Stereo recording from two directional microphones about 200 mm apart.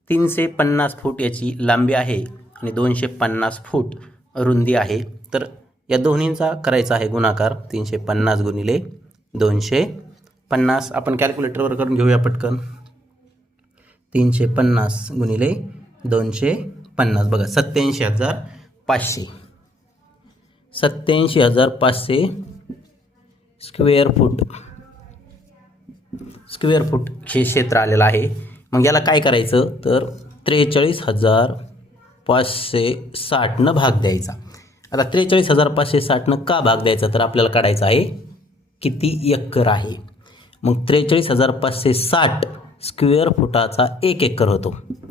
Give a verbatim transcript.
तीनशे पन्नास फूट याची लांबी आहे आणि दोनशे पन्नास फूट रुंदी आहे। तर या दोन्हींचा करायचा आहे गुणाकार, तीनशे पन्नास गुणिले दोनशे पन्नास। आपण कॅल्क्युलेटरवर करून घेऊया पटकन। तीनशे पन्नास गुणिले दोनशे पन्नास, बघा सत्याऐंशी हजार पाचशे सत्याऐंशी हजार पाचशे स्क्वेअर फूट स्क्वेअर फूट हे क्षेत्र आलेलं आहे। मग याला काय करायचं तर त्रेचाळीस हजार पाचशे साठनं भाग द्यायचा। आता त्रेचाळीस हजार पाचशे साठनं का भाग द्यायचा तर आपल्याला काढायचं आहे किती एकर आहे। मग त्रेचाळीस हजार पाचशे साठ स्क्वेअर फुटाचा एक एकर होतो।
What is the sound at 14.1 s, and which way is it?
A man's voice, 5° right (ahead or behind).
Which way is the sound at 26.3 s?
25° left (ahead or behind).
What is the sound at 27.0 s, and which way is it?
Speech, 10° left (ahead or behind).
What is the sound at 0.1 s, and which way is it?
Speech, 10° left (ahead or behind).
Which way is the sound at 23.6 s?
30° left (ahead or behind).